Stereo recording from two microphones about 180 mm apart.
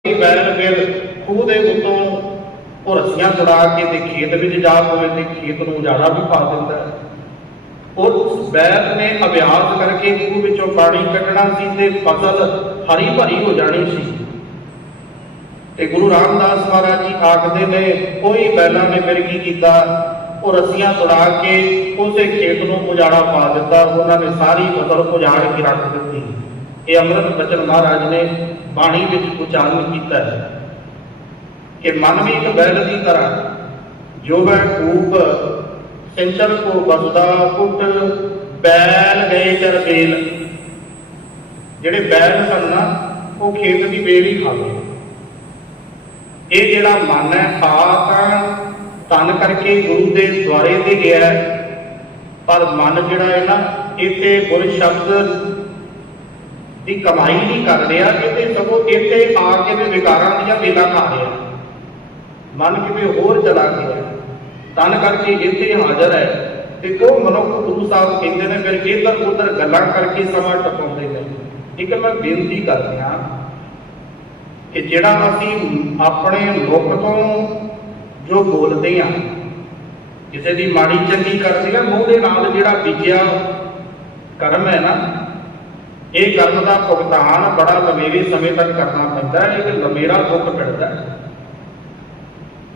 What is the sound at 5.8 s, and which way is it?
A man's voice, 45° left (ahead or behind).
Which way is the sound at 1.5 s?
45° left (ahead or behind).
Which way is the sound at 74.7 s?
45° left (ahead or behind).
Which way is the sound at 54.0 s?
45° left (ahead or behind).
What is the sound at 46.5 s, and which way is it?
A man's voice, 45° left (ahead or behind).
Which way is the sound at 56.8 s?
45° left (ahead or behind).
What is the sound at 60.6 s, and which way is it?
A man's voice, 45° left (ahead or behind).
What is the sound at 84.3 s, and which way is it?
A man's voice, 45° left (ahead or behind).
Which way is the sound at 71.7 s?
45° left (ahead or behind).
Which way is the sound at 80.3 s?
45° left (ahead or behind).